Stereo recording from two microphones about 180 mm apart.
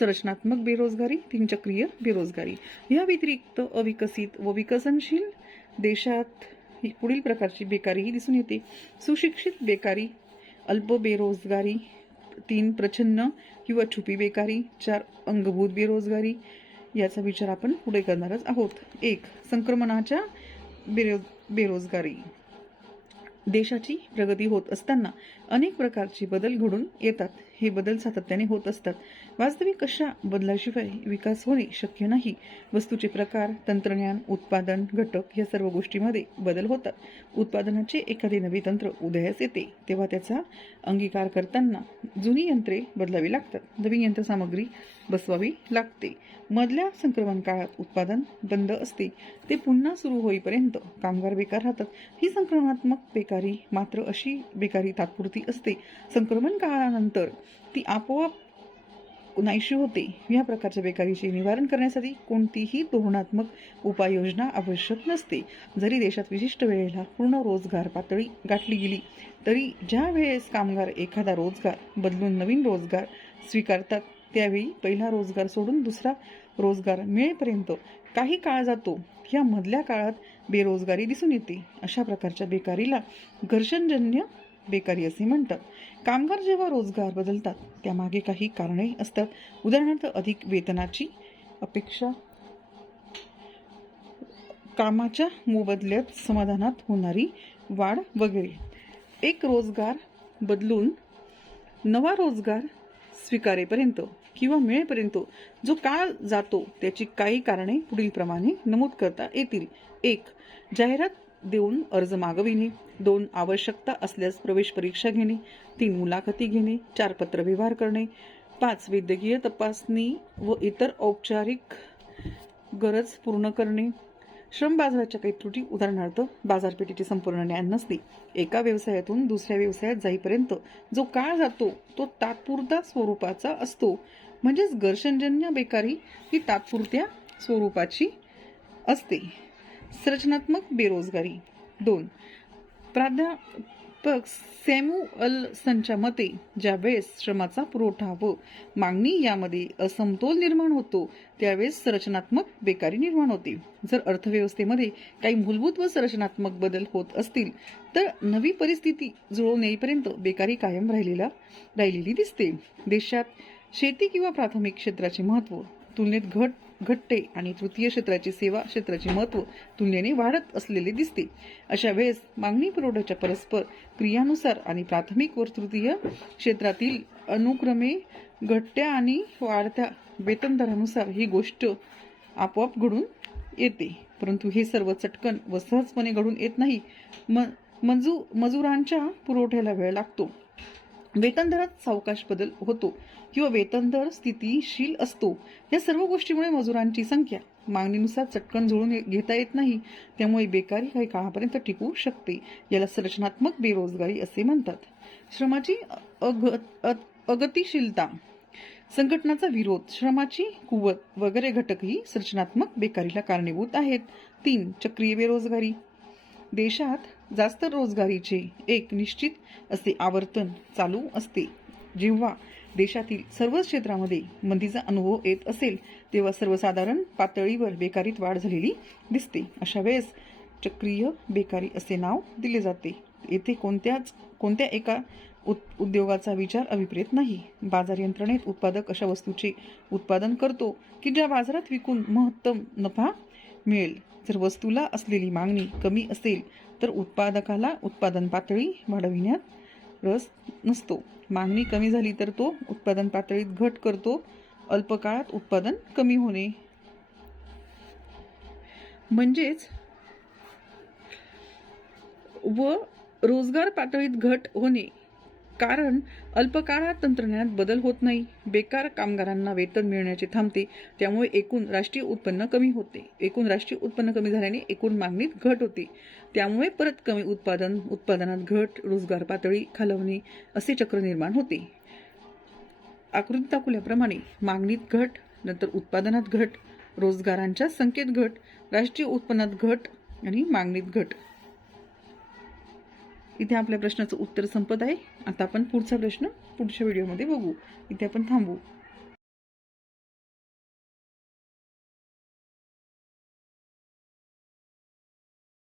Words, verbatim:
संरचनात्मक बेरोजगारी, तीन चक्रीय बेरोजगारी. या व्यतिरिक्त अविकसित व विकसनशील देशात पुढील प्रकारची बेकारीही दिसून येते. सुशिक्षित बेकारी, अल्प बेरोजगारी, तीन प्रच्छन्न किंवा छुपी बेकारी, चार अंगभूत बेरोजगारी. याचा विचार आपण पुढे करणारच आहोत. एक, संक्रमणाच्या बेरो बेरोजगारी. देशाची प्रगती होत असताना अनेक प्रकारचे बदल घडून येतात. हे बदल सातत्याने होत असतात. वास्तविक अशा बदलाशिवाय विकास होणे शक्य नाही. वस्तूचे प्रकार, तंत्रज्ञान, उत्पादन घटक या सर्व गोष्टींमध्ये बदल होतात. उत्पादनाचे एखादे नवे तंत्र उदयास येते तेव्हा त्याचा अंगीकार करताना जुनी यंत्रे बदलावी लागतात, नवीन यंत्रसामग्री बसवावी लागते. मधल्या संक्रमण काळात उत्पादन बंद असते. ते पुन्हा सुरू होईपर्यंत कामगार बेकार राहतात. ही संक्रमणात्मक बेकारी मात्र अशी बेकारी तात्पुरती असते. संक्रमण काळानंतर ती आपोआप नाहीशी होते. या प्रकारच्या बेकारीचे निवारण करण्यासाठी कोणतीही धोरणात्मक उपाययोजना आवश्यक नसते. जरी देशात विशिष्ट वेळेला पूर्ण रोजगार पातळी गाठली गेली तरी ज्या वेळेस कामगार एखादा रोजगार बदलून नवीन रोजगार स्वीकारतात त्यावेळी पहिला रोजगार सोडून दुसरा रोजगार मिळेपर्यंत काही काळ जातो. या मधल्या काळात बेरोजगारी दिसून येते. अशा प्रकारच्या बेकारीला घर्षणजन्य बेकारी असे म्हणतात. कामगार जेव्हा रोजगार बदलतात त्यामागे काही कारणे असतात. उदाहरणार्थ अधिक वेतनाची अपेक्षा, कामाच्या मोबदल्यात समाधानात होणारी वाढ वगैरे. एक रोजगार बदलून नवा रोजगार स्वीकारेपर्यंत किंवा मिळेपर्यंत जो काळ जातो त्याची काही कारणे पुढील प्रमाणे नमूद करता येतील. एक, जाहिरात देऊन अर्ज मागविणे. दोन, आवश्यकता असल्यास प्रवेश परीक्षा घेणे. तीन, मुलाखती घेणे. चार, पत्रव्यवहार करणे. पाच, वैद्यकीय तपासणी व इतर औपचारिक गरज पूर्ण करणे. श्रम बाजाराच्या काही त्रुटी, उदाहरणार्थ बाजारपेठेचे संपूर्ण ज्ञान नसते. एका व्यवसायातून दुसऱ्या व्यवसायात जाईपर्यंत जो काळ जातो तो तात्पुरता स्वरूपाचा असतो. म्हणजेच घर्षणजन्य बेकारी ही तात्पुरत्या स्वरूपाची असते. संरचनात्मक बेरोजगारी. दोन, प्राध्यापक सॅम्युअलसनच्या मते ज्यावेळेस श्रमाचा पुरवठा व मागणी यामध्ये असमतोल निर्माण होतो त्यावेळेस संरचनात्मक बेकारी निर्माण होते. जर अर्थव्यवस्थेमध्ये काही मूलभूत व संरचनात्मक बदल होत असतील तर नवी परिस्थिती जुळवून येईपर्यंत बेकारी कायम राहिलेला राहिलेली दिसते. देशात शेती किंवा प्राथमिक क्षेत्राचे महत्त्व तुलनेत घट घटते आणि तृतीय क्षेत्राची सेवा क्षेत्राचे महत्त्व तुलनेने वाढत असलेले दिसते. अशा वेळेस मागणी पुरवठ्याच्या परस्पर क्रियानुसार आणि प्राथमिक व तृतीय क्षेत्रातील अनुक्रमे घटत्या आणि वाढत्या वेतन दरानुसार ही गोष्ट आपोआप घडून येते. परंतु हे सर्व चटकन व सहजपणे घडून येत नाही. म मजू मजुरांच्या पुरवठ्याला वेळ लागतो. वेतन दरात सावकाश बदल होतो किंवा वेतन दर स्थितीशील असतो. या सर्व गोष्टीमुळे मजुरांची संख्या मागणीनुसार चटकन जुळून घेता येत नाही. त्यामुळे बेकारी काही काळापर्यंत टिकू शकते. याला संरचनात्मक बेरोजगारी असे म्हणतात. श्रमाची अग अगतिशीलता, संघटनाचा विरोध, श्रमाची कुवत वगैरे घटकही संरचनात्मक बेकारीला कारणीभूत आहेत. तीन. चक्रीय बेरोजगारी. देशात जास्त रोजगारीचे एक निश्चित असे आवर्तन चालू असते. जेव्हा देशातील सर्वच क्षेत्रामध्ये मंदीचा अनुभव येत असेल तेव्हा सर्वसाधारण पातळीवर बेकारीत वाढ झालेली दिसते. अशा वेळेस चक्रीय बेकारी असे नाव दिले जाते. येथे कोणत्याच कोणत्या एका उद्योगाचा विचार अभिप्रेत नाही. बाजार यंत्रणेत उत्पादक अशा वस्तूचे उत्पादन करतो की ज्या बाजारात विकून महत्तम नफा मिळेल. जर वस्तूला असलेली मागणी कमी असेल तर उत्पादकाला उत्पादन पातळी वाढविण्यात रस नसतो. मागणी कमी झाली तर तो उत्पादन पातळीत घट करतो. अल्पकाळात उत्पादन कमी होणे म्हणजेच व रोजगार पातळीत घट होणे. कारण अल्पकाळात तंत्रज्ञानात बदल होत नाही. बेकार कामगारांना वेतन मिळण्याचे थांबते. त्यामुळे एकूण राष्ट्रीय उत्पन्न कमी होते. एकूण राष्ट्रीय उत्पन्न कमी झाल्याने एकूण मागणीत घट होते. त्यामुळे परत कमी उत्पादन, उत्पादनात घट, रोजगार पातळी खालवणे असे चक्र निर्माण होते. आकृतीत दाखवल्याप्रमाणे मागणीत घट, नंतर उत्पादनात घट, रोजगारांच्या संख्येत घट, राष्ट्रीय उत्पन्नात घट आणि मागणीत घट. इथे आपल्या प्रश्नाचं उत्तर संपत आहे. आता आपण पुढचा प्रश्न पुढच्या व्हिडिओमध्ये बघू. इथे आपण थांबू.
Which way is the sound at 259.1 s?
Centre (ahead or behind).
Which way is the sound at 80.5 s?
45° left (ahead or behind).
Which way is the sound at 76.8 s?
Centre (ahead or behind).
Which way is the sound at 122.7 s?
Centre (ahead or behind).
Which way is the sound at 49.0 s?
35° left (ahead or behind).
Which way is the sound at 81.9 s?
Centre (ahead or behind).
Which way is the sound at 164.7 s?
Centre (ahead or behind).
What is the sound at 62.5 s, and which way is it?
Speech, 45° left (ahead or behind).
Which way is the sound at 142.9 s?
Centre (ahead or behind).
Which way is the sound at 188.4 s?
Centre (ahead or behind).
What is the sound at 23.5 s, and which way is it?
Speech, centre (ahead or behind).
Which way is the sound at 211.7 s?
Centre (ahead or behind).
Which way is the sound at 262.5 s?
5° right (ahead or behind).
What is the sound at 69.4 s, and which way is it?
Speech, 45° left (ahead or behind).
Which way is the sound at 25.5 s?
5° right (ahead or behind).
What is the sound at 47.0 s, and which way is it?
A woman's voice, centre (ahead or behind).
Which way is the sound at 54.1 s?
45° left (ahead or behind).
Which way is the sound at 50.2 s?
5° right (ahead or behind).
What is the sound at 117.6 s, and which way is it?
Speech, centre (ahead or behind).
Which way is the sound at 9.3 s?
45° left (ahead or behind).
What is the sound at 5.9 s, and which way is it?
Speech, 10° right (ahead or behind).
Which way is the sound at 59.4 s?
Centre (ahead or behind).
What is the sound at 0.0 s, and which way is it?
Speech, 15° right (ahead or behind).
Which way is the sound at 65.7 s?
45° left (ahead or behind).